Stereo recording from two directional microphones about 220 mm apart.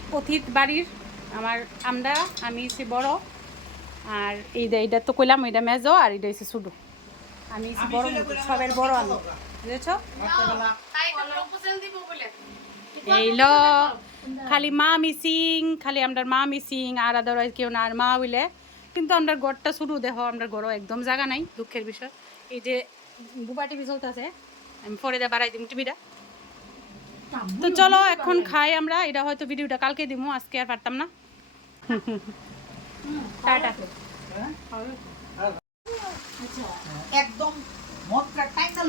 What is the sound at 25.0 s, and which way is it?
A woman's voice, 5° left (ahead or behind).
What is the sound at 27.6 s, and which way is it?
A woman's voice, 5° left (ahead or behind).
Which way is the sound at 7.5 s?
10° right (ahead or behind).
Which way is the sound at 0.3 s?
10° right (ahead or behind).